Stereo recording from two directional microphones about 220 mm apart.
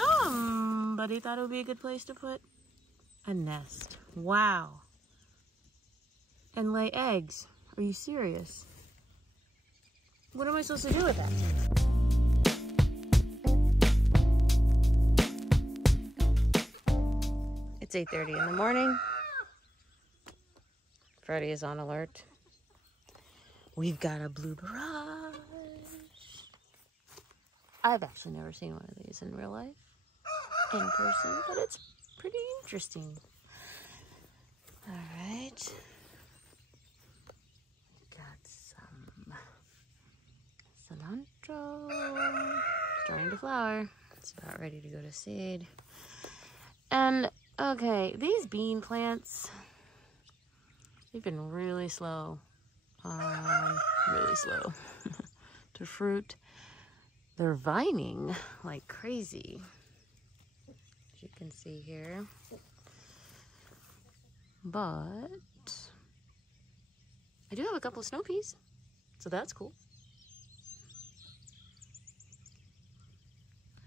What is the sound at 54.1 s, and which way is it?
Speech, 5° left (ahead or behind).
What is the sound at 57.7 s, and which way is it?
Speech, centre (ahead or behind).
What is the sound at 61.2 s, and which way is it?
Speech, centre (ahead or behind).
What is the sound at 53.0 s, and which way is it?
Fowl, centre (ahead or behind).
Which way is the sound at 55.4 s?
5° left (ahead or behind).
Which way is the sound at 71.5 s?
40° right (ahead or behind).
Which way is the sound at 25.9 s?
25° right (ahead or behind).